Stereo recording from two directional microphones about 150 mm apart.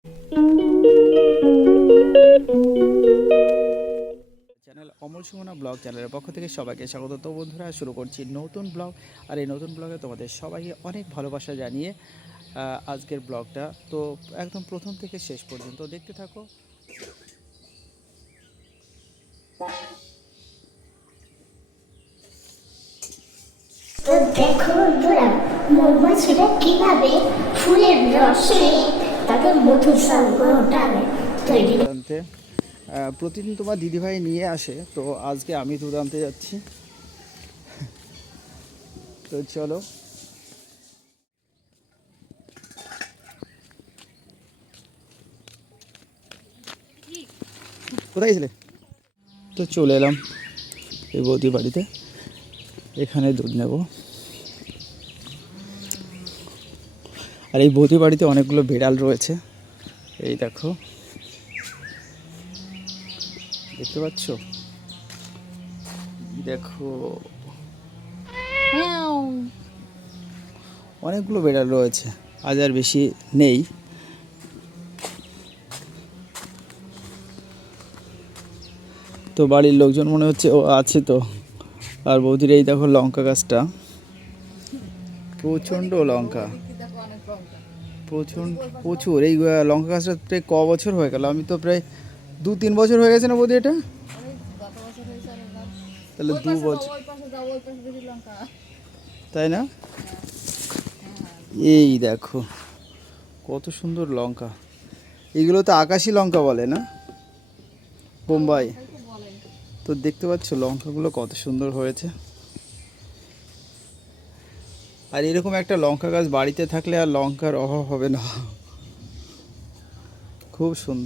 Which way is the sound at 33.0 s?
5° right (ahead or behind).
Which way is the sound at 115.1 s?
5° right (ahead or behind).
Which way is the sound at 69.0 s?
5° right (ahead or behind).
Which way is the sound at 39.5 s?
10° right (ahead or behind).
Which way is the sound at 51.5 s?
40° right (ahead or behind).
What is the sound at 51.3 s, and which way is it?
Speech, 45° right (ahead or behind).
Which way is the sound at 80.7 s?
35° right (ahead or behind).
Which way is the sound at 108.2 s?
5° right (ahead or behind).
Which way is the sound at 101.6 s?
45° right (ahead or behind).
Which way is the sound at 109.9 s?
10° right (ahead or behind).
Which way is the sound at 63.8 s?
10° right (ahead or behind).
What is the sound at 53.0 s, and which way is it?
Speech, 40° right (ahead or behind).